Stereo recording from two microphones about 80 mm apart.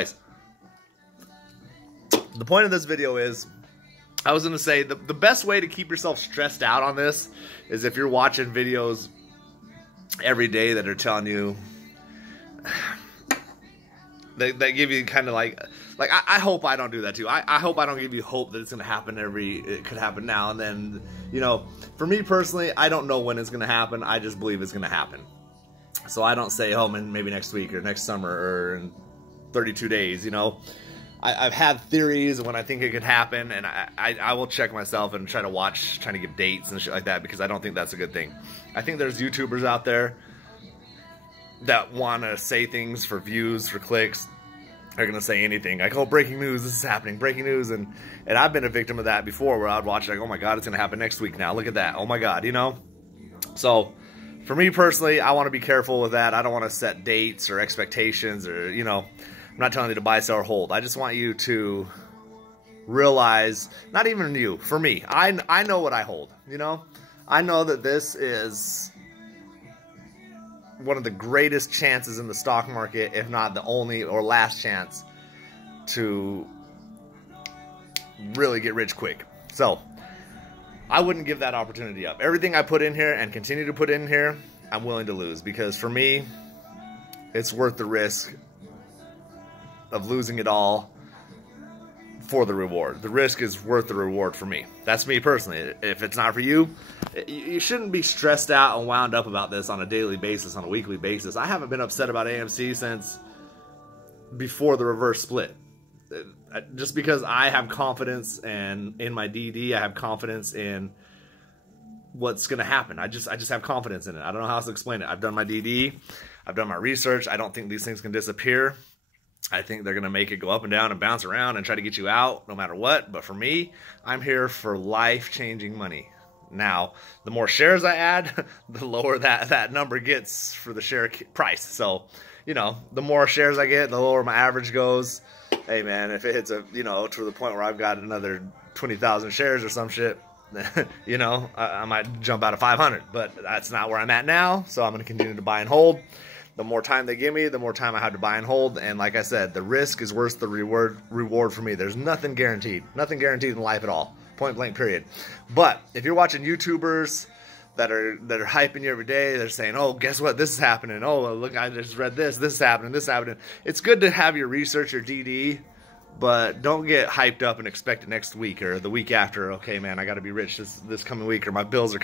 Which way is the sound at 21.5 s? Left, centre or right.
Right.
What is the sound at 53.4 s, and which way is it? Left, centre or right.
Speech, centre.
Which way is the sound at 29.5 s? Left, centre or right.
Right.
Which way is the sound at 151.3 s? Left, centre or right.
Right.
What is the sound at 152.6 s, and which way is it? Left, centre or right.
Speech, right.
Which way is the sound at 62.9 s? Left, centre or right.
Right.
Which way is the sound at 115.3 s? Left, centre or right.
Right.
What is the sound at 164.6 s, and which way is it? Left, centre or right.
Speech, right.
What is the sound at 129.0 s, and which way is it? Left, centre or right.
Speech, right.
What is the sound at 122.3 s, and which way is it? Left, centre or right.
Speech, right.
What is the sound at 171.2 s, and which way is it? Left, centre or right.
Speech, right.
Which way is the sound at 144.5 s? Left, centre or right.
Right.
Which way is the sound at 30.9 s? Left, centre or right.
Right.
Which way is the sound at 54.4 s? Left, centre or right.
Right.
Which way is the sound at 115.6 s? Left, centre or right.
Right.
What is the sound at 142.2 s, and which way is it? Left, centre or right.
Speech, right.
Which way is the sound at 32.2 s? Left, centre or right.
Right.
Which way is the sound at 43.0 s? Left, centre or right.
Right.